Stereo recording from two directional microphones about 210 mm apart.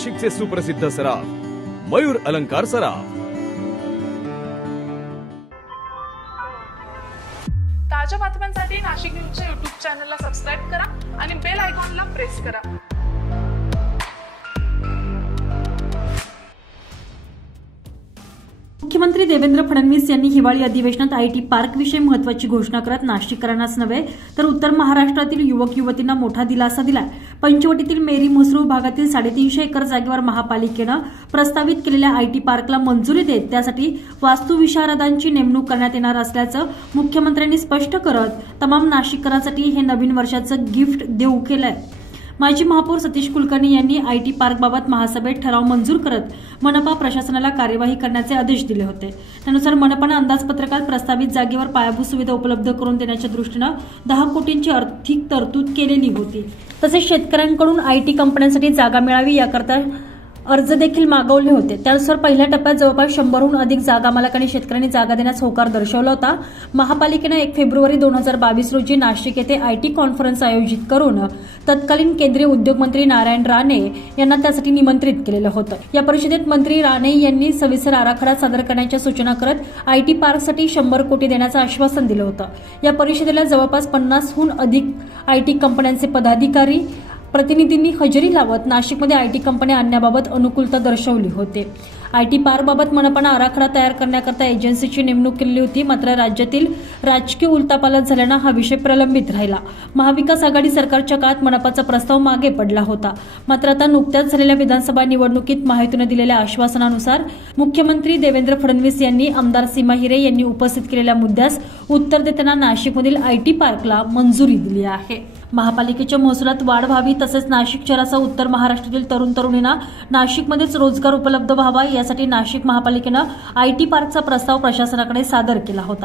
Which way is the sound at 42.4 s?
20° right (ahead or behind).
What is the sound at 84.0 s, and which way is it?
A woman's voice, 20° left (ahead or behind).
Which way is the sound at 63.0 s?
15° left (ahead or behind).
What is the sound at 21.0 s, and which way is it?
A woman's voice, 15° right (ahead or behind).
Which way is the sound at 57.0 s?
5° right (ahead or behind).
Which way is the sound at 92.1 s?
20° left (ahead or behind).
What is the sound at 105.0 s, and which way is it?
A woman's voice, 30° left (ahead or behind).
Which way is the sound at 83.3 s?
20° left (ahead or behind).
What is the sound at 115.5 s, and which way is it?
A woman's voice, 25° right (ahead or behind).